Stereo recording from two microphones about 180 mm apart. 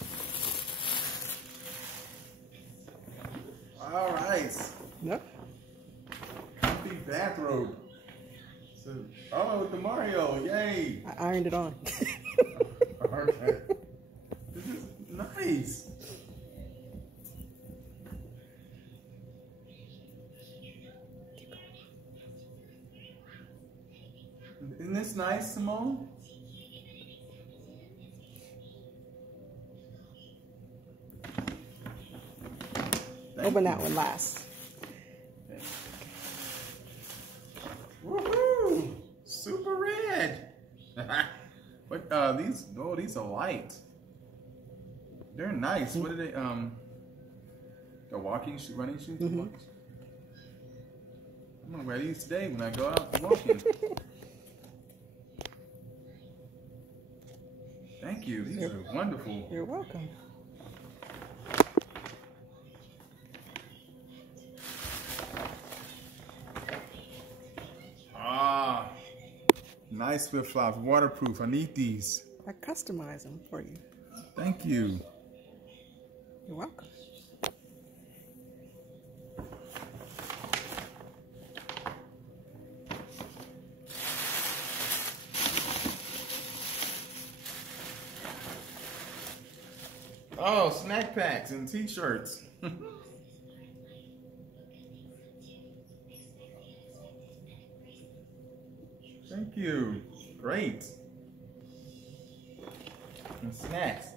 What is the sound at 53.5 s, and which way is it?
Speech, 20° right (ahead or behind).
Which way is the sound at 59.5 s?
15° right (ahead or behind).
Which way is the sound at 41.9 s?
Centre (ahead or behind).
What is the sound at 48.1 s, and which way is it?
Speech, centre (ahead or behind).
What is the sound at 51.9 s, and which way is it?
A man's voice, 10° left (ahead or behind).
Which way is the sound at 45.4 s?
Centre (ahead or behind).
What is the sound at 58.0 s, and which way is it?
Speech, centre (ahead or behind).